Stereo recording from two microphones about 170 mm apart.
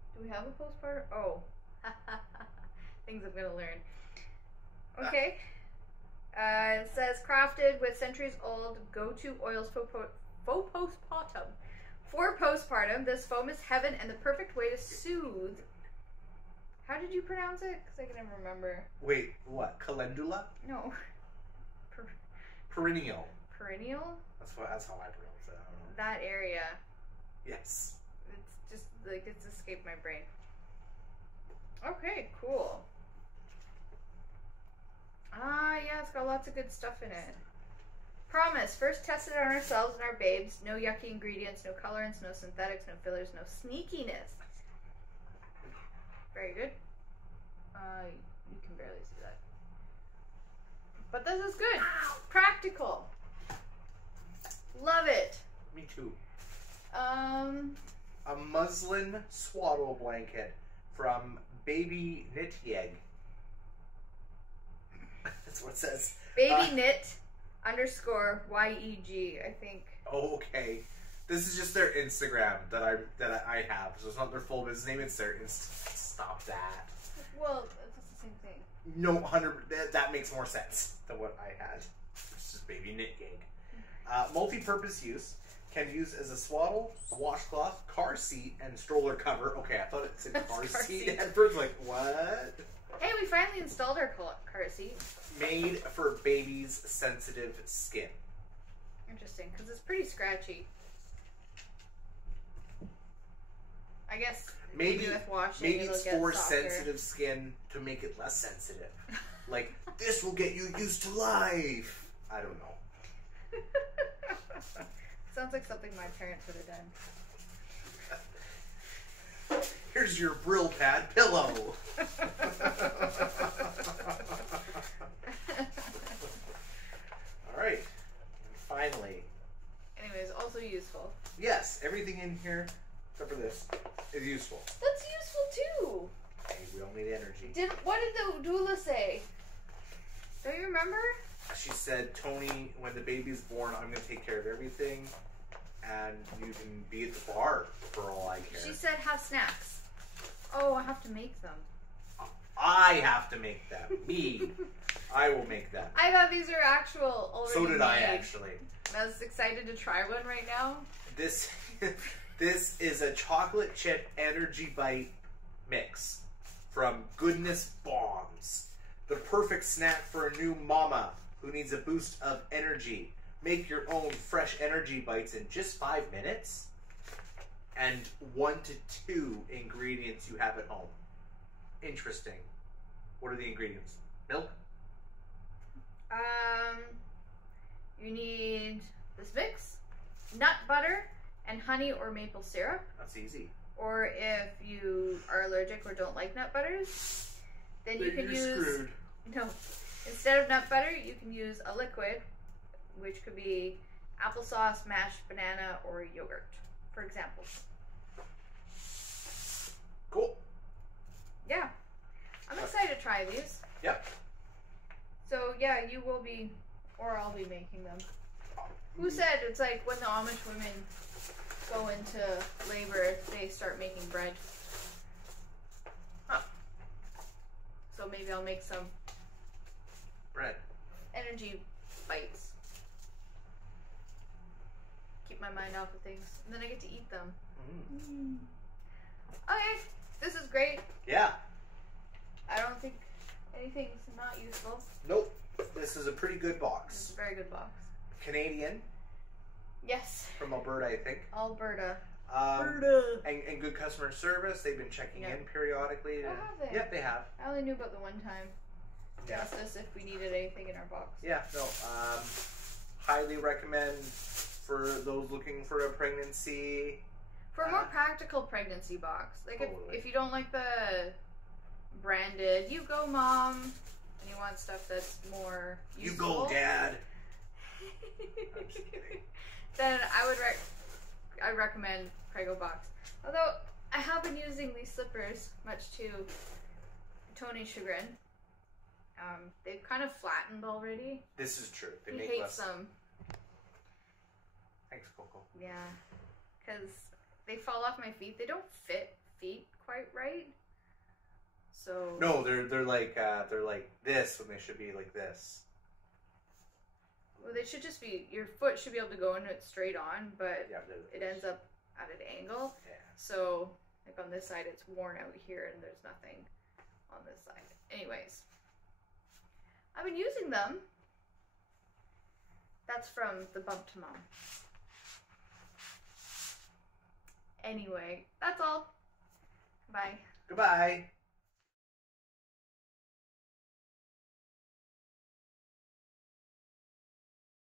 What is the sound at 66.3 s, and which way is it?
A woman's voice, 10° left (ahead or behind).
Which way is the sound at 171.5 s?
15° right (ahead or behind).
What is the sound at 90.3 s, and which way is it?
Speech, 10° left (ahead or behind).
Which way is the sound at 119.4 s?
15° right (ahead or behind).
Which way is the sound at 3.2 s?
10° left (ahead or behind).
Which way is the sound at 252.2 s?
10° right (ahead or behind).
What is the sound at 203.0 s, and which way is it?
A woman's voice, 10° left (ahead or behind).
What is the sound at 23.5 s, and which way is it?
Speech, 10° left (ahead or behind).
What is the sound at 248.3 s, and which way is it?
Speech, 10° right (ahead or behind).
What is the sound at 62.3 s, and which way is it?
Speech, 15° right (ahead or behind).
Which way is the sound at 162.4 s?
10° right (ahead or behind).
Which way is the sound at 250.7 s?
10° right (ahead or behind).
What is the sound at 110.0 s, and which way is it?
Speech, 15° right (ahead or behind).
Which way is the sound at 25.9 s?
10° left (ahead or behind).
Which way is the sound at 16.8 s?
10° left (ahead or behind).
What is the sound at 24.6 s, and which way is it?
Speech, 15° right (ahead or behind).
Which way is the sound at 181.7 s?
10° right (ahead or behind).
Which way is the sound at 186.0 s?
10° left (ahead or behind).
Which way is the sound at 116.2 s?
5° left (ahead or behind).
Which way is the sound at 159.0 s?
15° left (ahead or behind).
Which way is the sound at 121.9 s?
10° left (ahead or behind).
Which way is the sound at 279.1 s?
10° left (ahead or behind).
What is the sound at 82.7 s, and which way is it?
Speech, 10° right (ahead or behind).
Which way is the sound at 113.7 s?
10° left (ahead or behind).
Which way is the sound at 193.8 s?
10° left (ahead or behind).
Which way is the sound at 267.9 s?
10° left (ahead or behind).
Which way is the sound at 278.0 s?
15° left (ahead or behind).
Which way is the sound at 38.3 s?
10° left (ahead or behind).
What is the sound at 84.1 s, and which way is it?
A man's voice, 10° right (ahead or behind).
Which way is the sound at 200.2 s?
10° left (ahead or behind).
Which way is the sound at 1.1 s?
10° left (ahead or behind).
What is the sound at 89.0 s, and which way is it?
A man's voice, 10° right (ahead or behind).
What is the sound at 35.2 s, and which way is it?
Speech, 10° left (ahead or behind).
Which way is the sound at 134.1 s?
10° right (ahead or behind).